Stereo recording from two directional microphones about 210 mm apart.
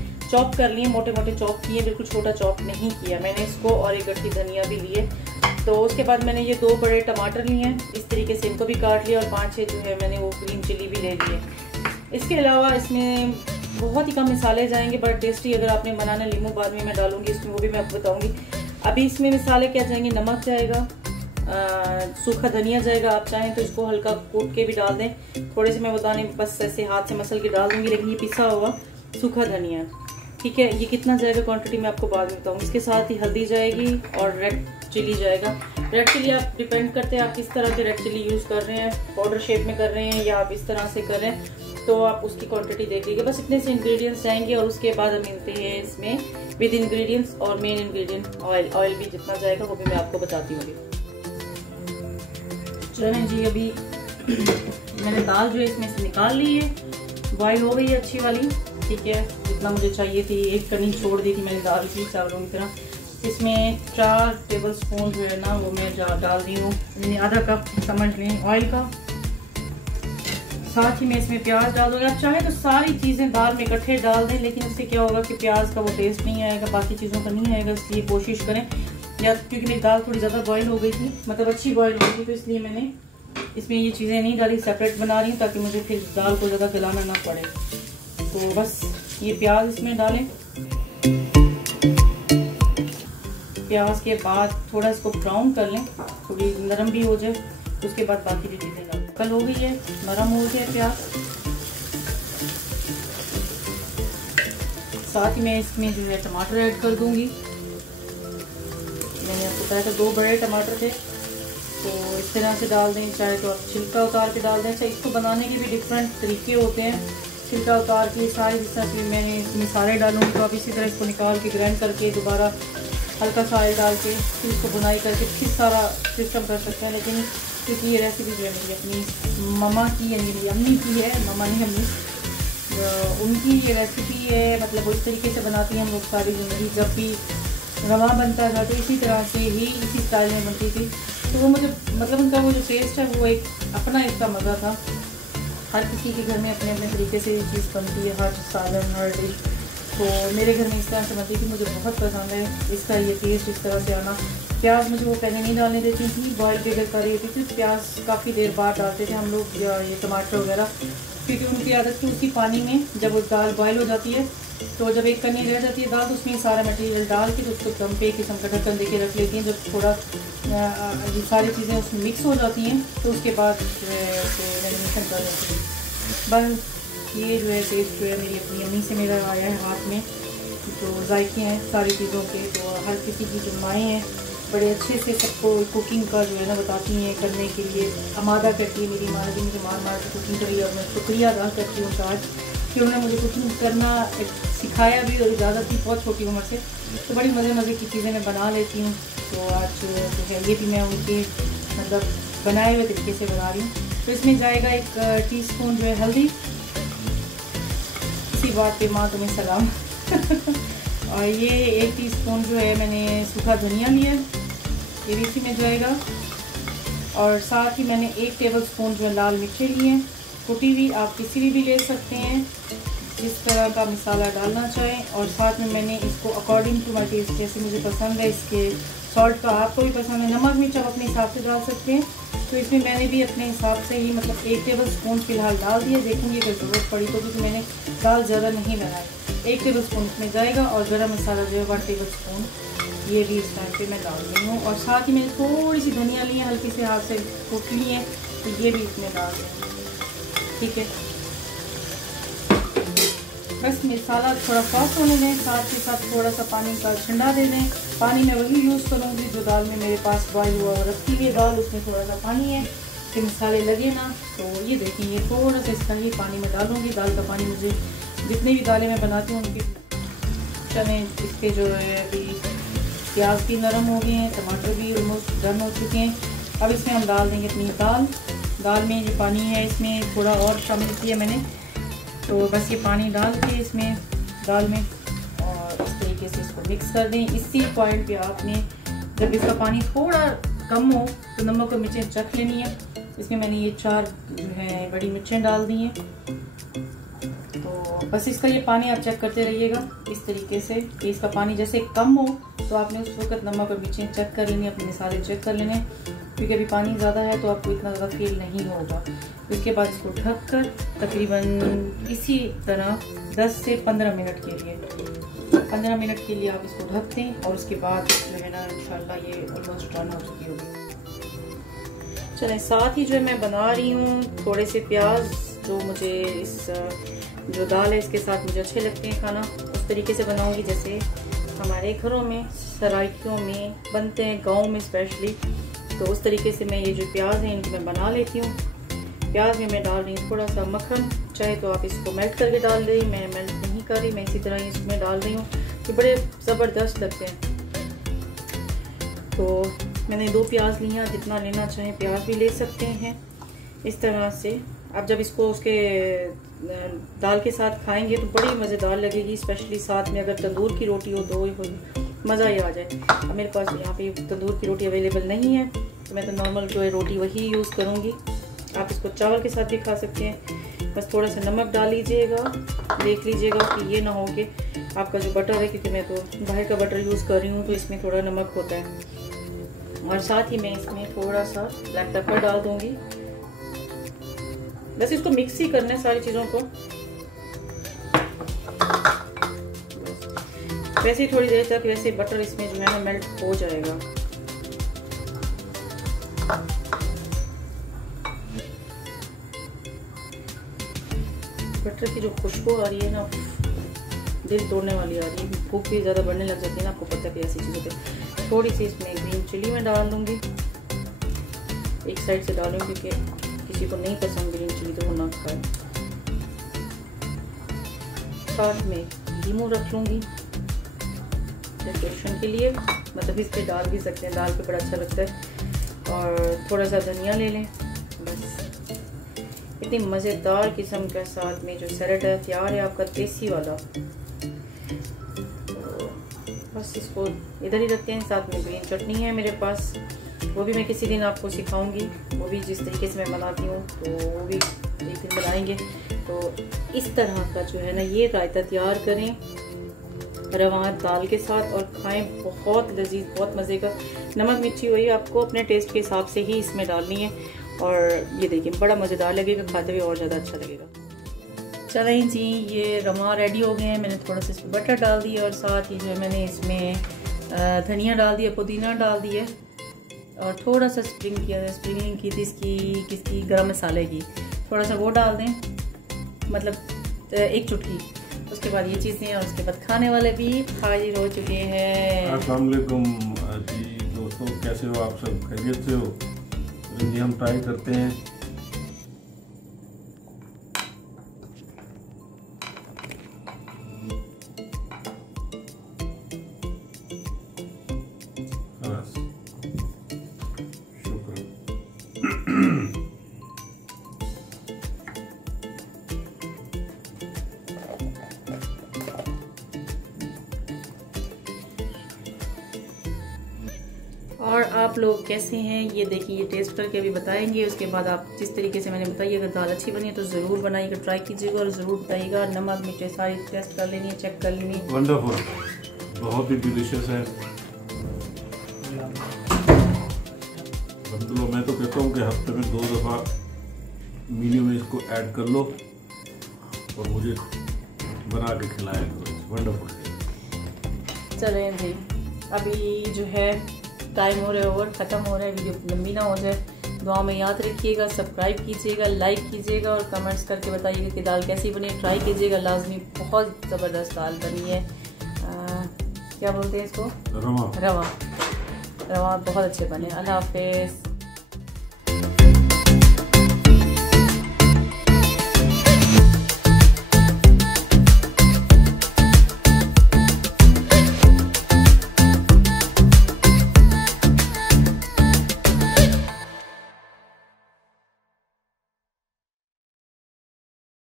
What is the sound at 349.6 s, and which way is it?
Speech, centre (ahead or behind).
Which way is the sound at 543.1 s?
20° right (ahead or behind).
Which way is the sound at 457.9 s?
30° right (ahead or behind).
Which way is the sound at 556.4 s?
15° right (ahead or behind).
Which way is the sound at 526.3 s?
Centre (ahead or behind).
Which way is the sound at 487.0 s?
Centre (ahead or behind).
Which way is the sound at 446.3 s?
Centre (ahead or behind).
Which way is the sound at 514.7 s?
50° right (ahead or behind).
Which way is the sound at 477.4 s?
35° right (ahead or behind).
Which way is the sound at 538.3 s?
Centre (ahead or behind).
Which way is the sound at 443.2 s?
Centre (ahead or behind).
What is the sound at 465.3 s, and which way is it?
Speech, 35° right (ahead or behind).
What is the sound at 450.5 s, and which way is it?
Speech, 30° right (ahead or behind).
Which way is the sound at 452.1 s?
Centre (ahead or behind).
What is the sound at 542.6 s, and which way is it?
Speech, centre (ahead or behind).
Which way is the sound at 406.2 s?
Centre (ahead or behind).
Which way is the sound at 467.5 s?
40° right (ahead or behind).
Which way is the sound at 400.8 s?
Centre (ahead or behind).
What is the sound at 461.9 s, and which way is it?
Speech, 35° right (ahead or behind).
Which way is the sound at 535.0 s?
Centre (ahead or behind).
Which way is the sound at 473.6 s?
40° right (ahead or behind).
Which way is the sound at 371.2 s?
35° right (ahead or behind).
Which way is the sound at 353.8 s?
30° right (ahead or behind).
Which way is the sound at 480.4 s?
45° right (ahead or behind).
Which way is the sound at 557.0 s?
Centre (ahead or behind).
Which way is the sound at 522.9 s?
40° right (ahead or behind).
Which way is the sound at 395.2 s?
Centre (ahead or behind).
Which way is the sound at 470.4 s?
40° right (ahead or behind).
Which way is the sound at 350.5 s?
35° right (ahead or behind).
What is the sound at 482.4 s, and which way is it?
Speech, centre (ahead or behind).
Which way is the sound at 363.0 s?
Centre (ahead or behind).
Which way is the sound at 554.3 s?
Centre (ahead or behind).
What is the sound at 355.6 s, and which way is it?
A woman's voice, 30° right (ahead or behind).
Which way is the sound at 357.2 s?
30° right (ahead or behind).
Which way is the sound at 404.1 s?
Centre (ahead or behind).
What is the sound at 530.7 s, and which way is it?
Music, centre (ahead or behind).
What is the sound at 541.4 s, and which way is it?
Speech, 20° right (ahead or behind).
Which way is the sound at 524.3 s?
Centre (ahead or behind).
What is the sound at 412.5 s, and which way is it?
Speech, centre (ahead or behind).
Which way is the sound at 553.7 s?
20° right (ahead or behind).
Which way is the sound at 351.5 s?
Centre (ahead or behind).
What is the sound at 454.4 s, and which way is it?
Speech, 35° right (ahead or behind).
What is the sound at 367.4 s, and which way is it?
Speech, 25° right (ahead or behind).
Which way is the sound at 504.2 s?
Centre (ahead or behind).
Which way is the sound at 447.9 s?
30° right (ahead or behind).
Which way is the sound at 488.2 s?
Centre (ahead or behind).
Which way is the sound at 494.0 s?
Centre (ahead or behind).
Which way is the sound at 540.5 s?
Centre (ahead or behind).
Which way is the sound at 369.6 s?
Centre (ahead or behind).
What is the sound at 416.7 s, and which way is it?
Music, centre (ahead or behind).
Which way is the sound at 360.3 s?
Centre (ahead or behind).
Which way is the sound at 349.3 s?
Centre (ahead or behind).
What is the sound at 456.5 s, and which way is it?
Speech, centre (ahead or behind).